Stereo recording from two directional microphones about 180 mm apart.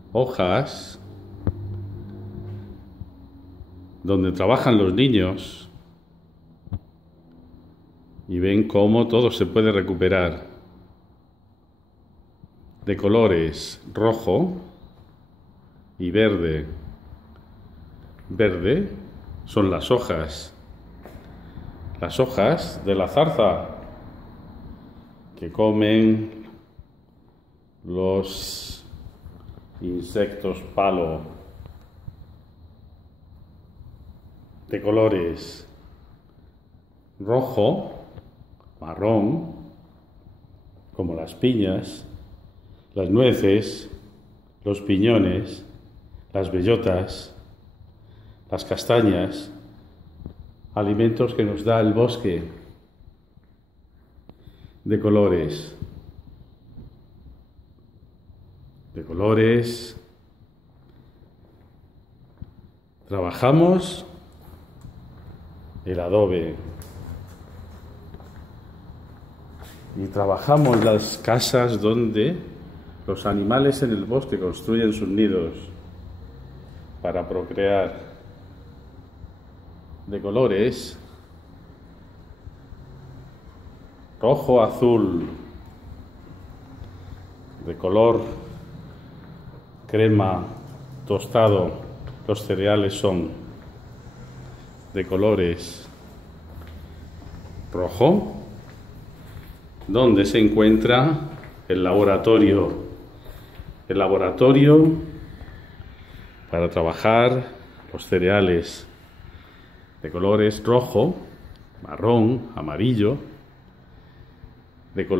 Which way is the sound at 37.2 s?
Centre (ahead or behind).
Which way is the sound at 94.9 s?
Centre (ahead or behind).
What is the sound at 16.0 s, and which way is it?
Speech, centre (ahead or behind).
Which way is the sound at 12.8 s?
Centre (ahead or behind).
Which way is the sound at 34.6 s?
5° left (ahead or behind).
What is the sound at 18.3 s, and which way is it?
Speech, 5° right (ahead or behind).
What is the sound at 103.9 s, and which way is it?
Speech, 5° right (ahead or behind).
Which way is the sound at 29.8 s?
5° left (ahead or behind).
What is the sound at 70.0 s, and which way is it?
Speech, 15° left (ahead or behind).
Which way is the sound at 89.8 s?
Centre (ahead or behind).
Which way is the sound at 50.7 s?
Centre (ahead or behind).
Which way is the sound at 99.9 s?
Centre (ahead or behind).